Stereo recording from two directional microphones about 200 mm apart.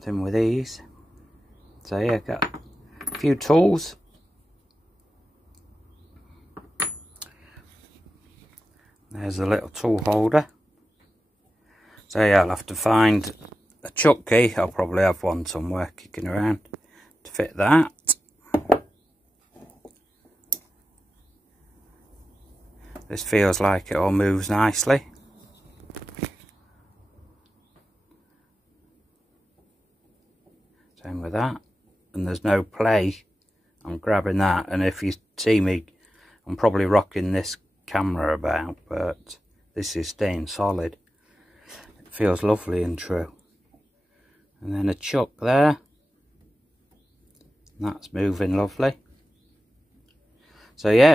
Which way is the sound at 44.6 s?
Centre (ahead or behind).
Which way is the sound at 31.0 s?
Centre (ahead or behind).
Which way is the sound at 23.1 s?
Centre (ahead or behind).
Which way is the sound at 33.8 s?
Centre (ahead or behind).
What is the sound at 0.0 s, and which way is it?
Speech, centre (ahead or behind).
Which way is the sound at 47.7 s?
Centre (ahead or behind).